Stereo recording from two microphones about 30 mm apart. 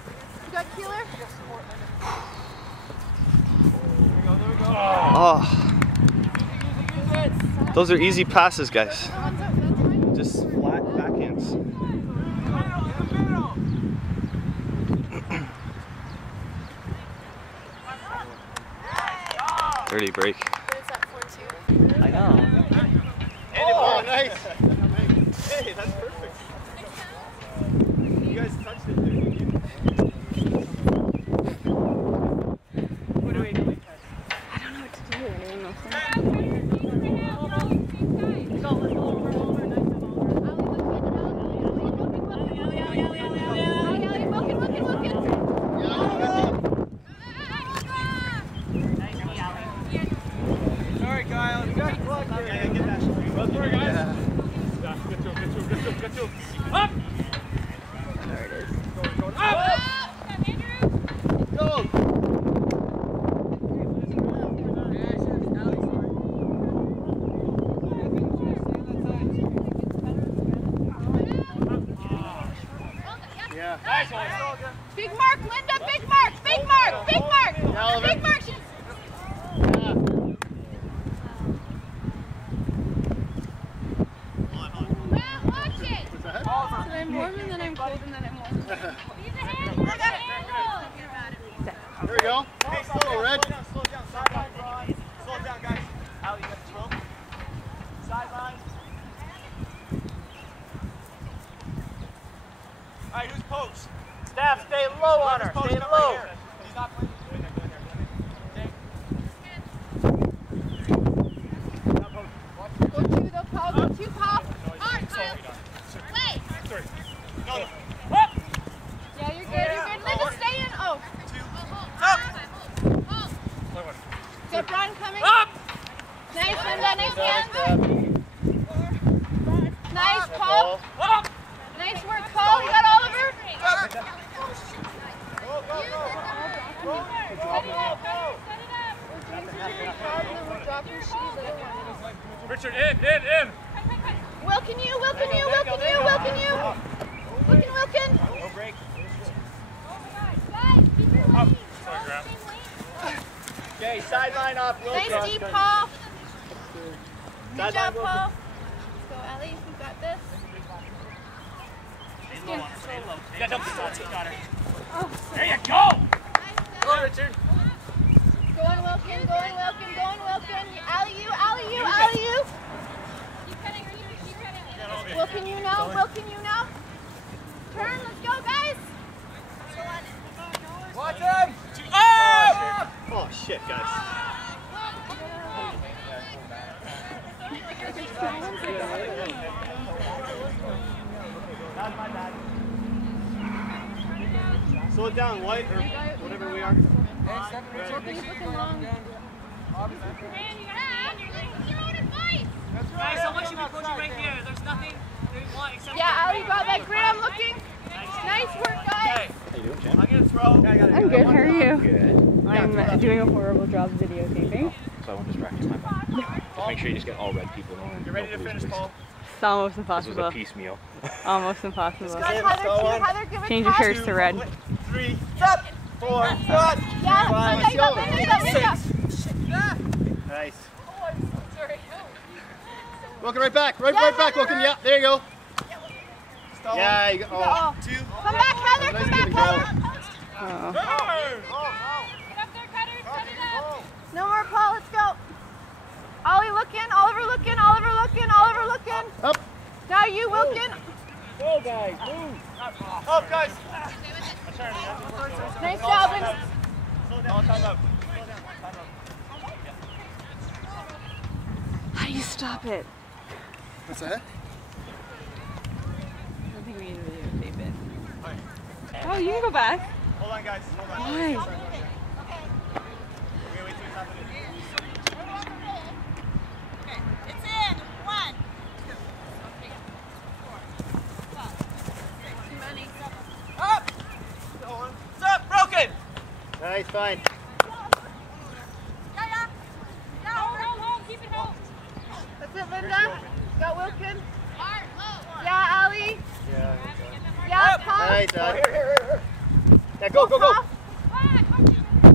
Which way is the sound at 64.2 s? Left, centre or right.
Left.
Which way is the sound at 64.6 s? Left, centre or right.
Centre.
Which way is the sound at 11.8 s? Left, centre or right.
Centre.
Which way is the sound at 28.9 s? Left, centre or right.
Left.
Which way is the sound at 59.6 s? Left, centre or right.
Left.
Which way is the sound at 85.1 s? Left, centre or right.
Left.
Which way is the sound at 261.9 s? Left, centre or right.
Centre.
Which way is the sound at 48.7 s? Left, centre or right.
Centre.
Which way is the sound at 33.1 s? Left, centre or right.
Centre.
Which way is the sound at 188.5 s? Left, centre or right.
Left.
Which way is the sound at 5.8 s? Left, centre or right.
Left.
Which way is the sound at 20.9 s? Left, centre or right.
Left.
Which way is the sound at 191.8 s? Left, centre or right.
Left.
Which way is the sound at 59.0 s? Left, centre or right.
Centre.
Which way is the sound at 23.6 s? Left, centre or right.
Left.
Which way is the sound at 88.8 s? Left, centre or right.
Centre.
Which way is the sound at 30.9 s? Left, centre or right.
Centre.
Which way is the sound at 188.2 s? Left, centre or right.
Left.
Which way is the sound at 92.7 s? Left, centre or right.
Centre.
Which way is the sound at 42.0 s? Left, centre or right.
Centre.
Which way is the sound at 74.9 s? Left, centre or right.
Left.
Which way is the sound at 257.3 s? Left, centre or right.
Centre.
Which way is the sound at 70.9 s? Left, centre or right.
Centre.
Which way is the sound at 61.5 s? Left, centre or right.
Left.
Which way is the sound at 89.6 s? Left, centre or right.
Centre.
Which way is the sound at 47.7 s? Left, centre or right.
Centre.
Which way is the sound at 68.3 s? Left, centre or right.
Centre.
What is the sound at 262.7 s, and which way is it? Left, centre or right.
Speech, centre.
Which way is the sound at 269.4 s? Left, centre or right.
Left.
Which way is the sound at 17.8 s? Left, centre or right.
Centre.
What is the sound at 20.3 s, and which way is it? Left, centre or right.
Run, centre.